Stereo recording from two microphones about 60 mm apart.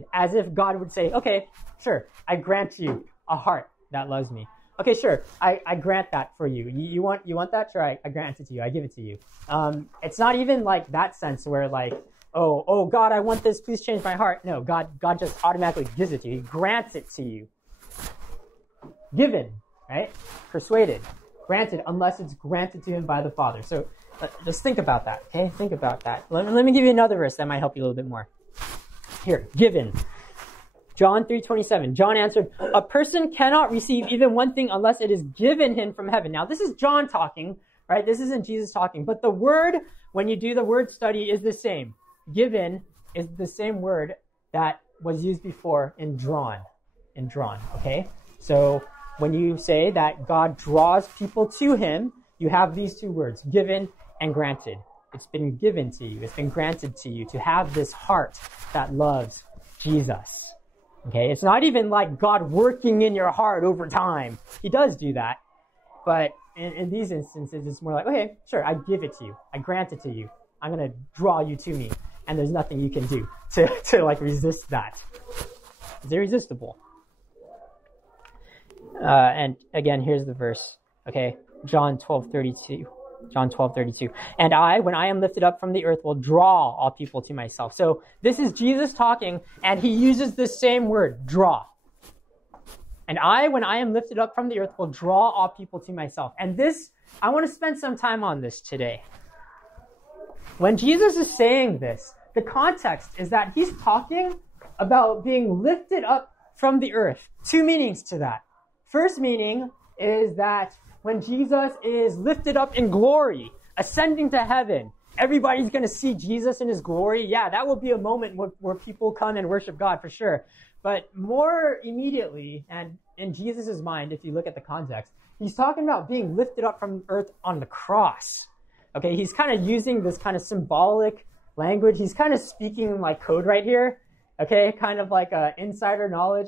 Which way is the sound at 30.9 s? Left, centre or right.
Left.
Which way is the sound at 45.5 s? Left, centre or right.
Left.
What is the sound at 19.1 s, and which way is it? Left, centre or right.
Speech, left.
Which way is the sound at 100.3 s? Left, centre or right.
Left.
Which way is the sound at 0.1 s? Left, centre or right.
Left.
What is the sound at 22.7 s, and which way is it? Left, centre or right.
Speech, left.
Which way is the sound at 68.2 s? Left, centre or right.
Left.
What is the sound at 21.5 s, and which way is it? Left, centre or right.
Speech, left.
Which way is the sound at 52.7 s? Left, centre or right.
Left.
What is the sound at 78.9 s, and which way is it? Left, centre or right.
Speech, left.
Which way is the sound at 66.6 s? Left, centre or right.
Left.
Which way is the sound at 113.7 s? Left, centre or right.
Left.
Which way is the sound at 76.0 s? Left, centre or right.
Left.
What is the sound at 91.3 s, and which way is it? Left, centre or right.
Speech, centre.